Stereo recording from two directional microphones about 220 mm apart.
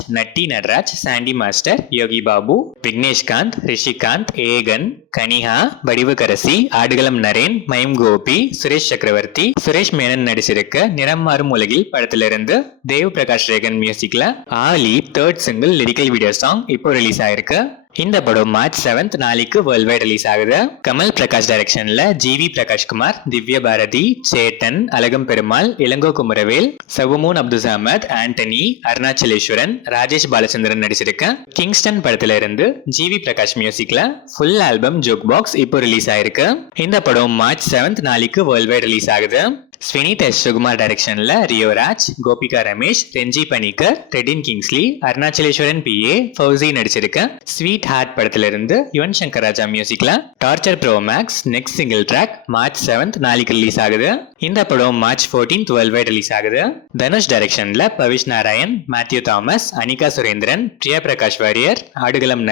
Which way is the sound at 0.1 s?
50° left (ahead or behind).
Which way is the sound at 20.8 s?
45° left (ahead or behind).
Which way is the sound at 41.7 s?
45° left (ahead or behind).